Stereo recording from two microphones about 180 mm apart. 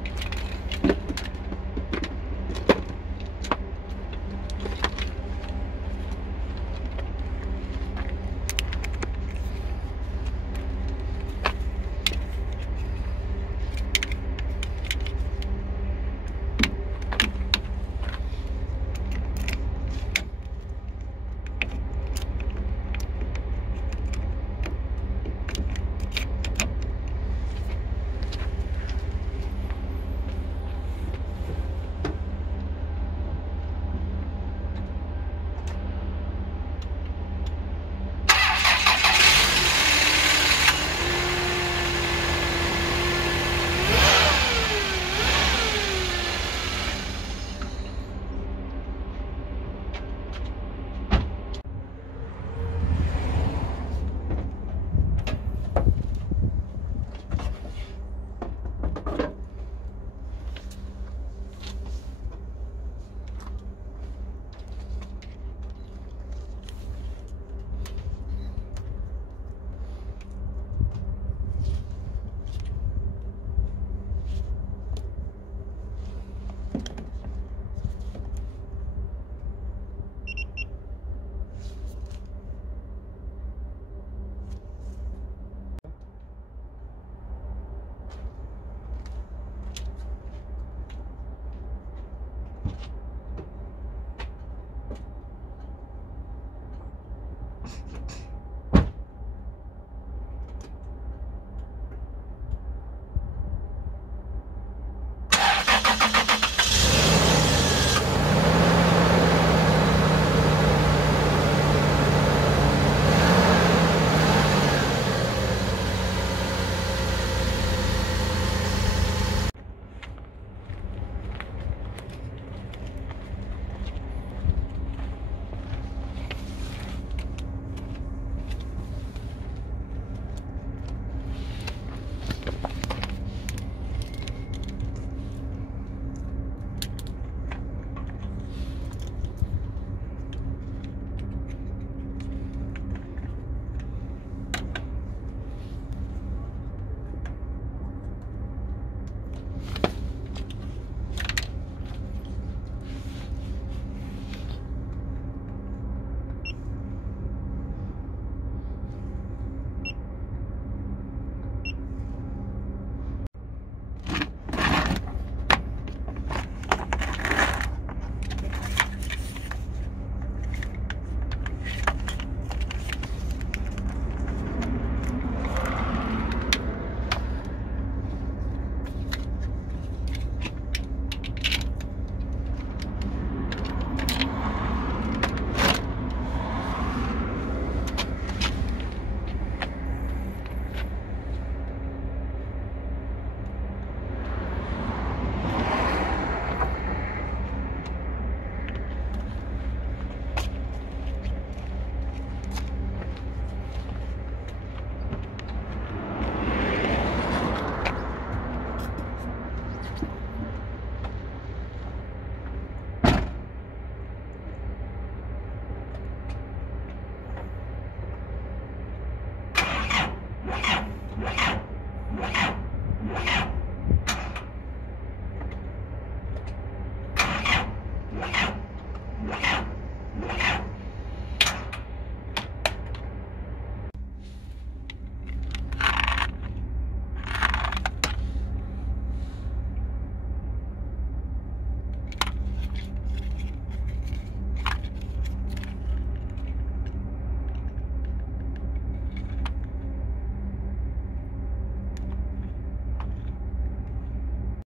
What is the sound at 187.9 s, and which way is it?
Vehicle, 35° right (ahead or behind).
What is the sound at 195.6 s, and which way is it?
Vehicle, 50° right (ahead or behind).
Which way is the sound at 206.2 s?
45° left (ahead or behind).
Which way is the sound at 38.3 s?
15° right (ahead or behind).